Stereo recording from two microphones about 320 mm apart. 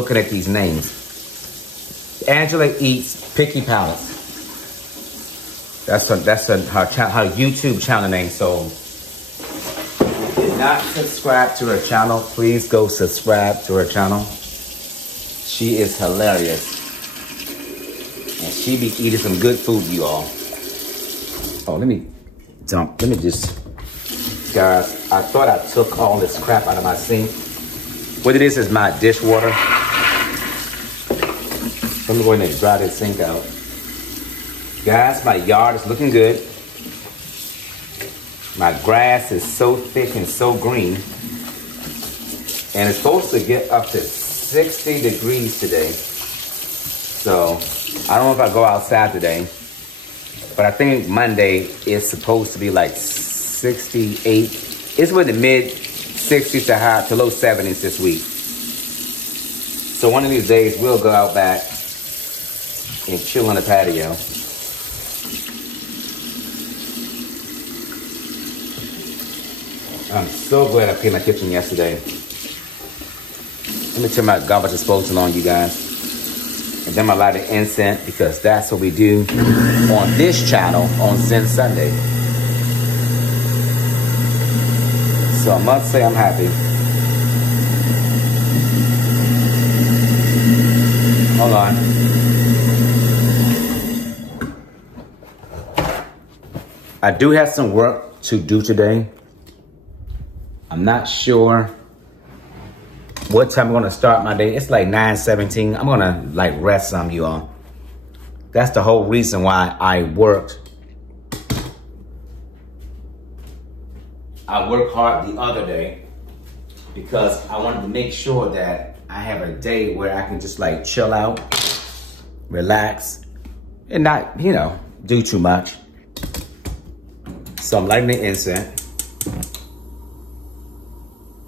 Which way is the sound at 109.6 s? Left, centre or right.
Centre.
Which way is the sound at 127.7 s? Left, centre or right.
Centre.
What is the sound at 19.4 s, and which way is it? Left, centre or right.
Speech, centre.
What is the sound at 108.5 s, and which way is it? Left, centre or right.
Speech, centre.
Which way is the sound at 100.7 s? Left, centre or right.
Centre.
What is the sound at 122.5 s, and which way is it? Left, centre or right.
Speech, centre.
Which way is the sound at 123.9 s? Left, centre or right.
Centre.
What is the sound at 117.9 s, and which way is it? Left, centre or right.
Speech, centre.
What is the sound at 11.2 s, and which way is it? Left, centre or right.
Speech, centre.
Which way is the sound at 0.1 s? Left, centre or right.
Centre.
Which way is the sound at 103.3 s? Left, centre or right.
Centre.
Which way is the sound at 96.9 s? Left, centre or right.
Centre.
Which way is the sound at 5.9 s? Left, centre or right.
Centre.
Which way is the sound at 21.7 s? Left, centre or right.
Centre.